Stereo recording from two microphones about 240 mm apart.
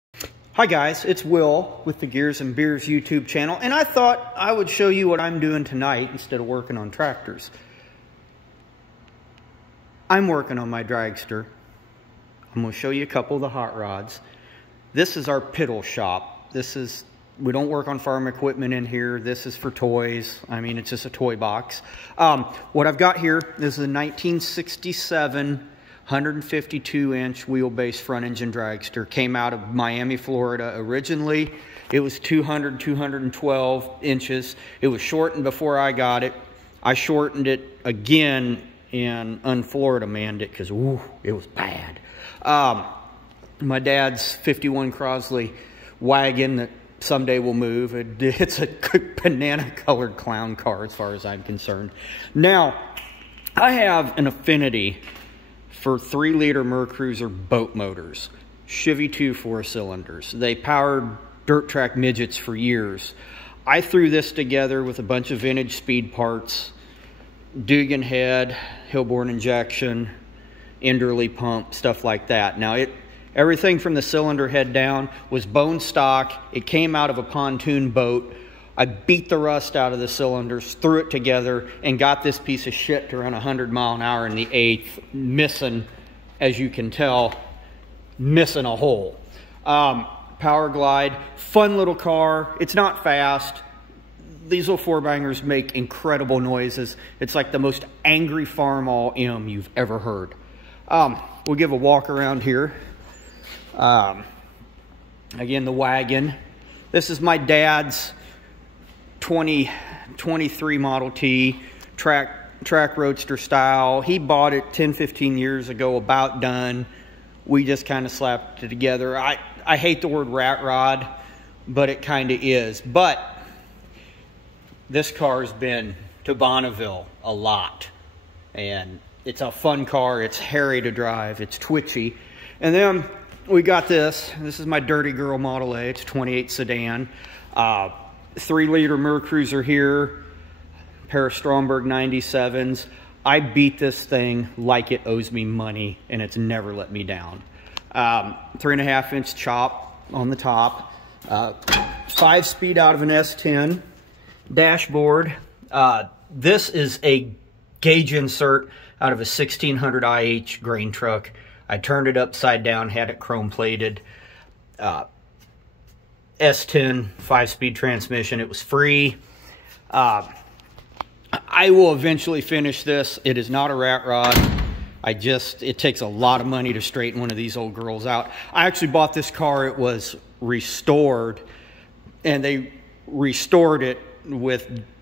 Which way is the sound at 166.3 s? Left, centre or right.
Centre.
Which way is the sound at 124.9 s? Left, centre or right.
Centre.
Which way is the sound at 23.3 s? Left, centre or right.
Centre.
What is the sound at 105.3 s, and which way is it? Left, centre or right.
Speech, centre.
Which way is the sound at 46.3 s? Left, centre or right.
Centre.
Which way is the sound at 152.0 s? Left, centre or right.
Right.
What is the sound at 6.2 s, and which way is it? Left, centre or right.
Speech, left.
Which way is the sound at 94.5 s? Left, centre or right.
Centre.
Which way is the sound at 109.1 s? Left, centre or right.
Centre.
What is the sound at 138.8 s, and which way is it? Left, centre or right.
Speech, centre.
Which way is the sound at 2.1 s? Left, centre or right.
Centre.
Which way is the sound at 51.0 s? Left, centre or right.
Left.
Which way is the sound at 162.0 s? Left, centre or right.
Centre.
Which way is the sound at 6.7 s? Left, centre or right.
Centre.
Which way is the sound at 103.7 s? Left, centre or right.
Centre.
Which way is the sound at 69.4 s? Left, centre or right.
Centre.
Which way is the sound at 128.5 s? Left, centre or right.
Centre.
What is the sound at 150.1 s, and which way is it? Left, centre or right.
Speech, centre.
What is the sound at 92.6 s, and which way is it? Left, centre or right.
Speech, centre.